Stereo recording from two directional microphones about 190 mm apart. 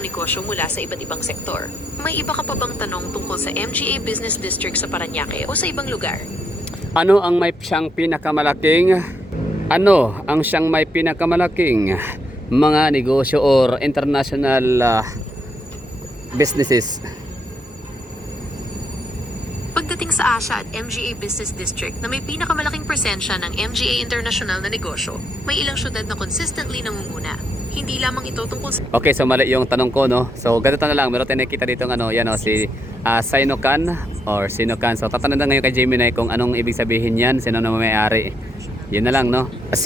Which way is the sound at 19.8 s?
5° left (ahead or behind).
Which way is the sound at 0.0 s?
10° left (ahead or behind).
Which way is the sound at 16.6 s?
20° right (ahead or behind).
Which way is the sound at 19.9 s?
5° left (ahead or behind).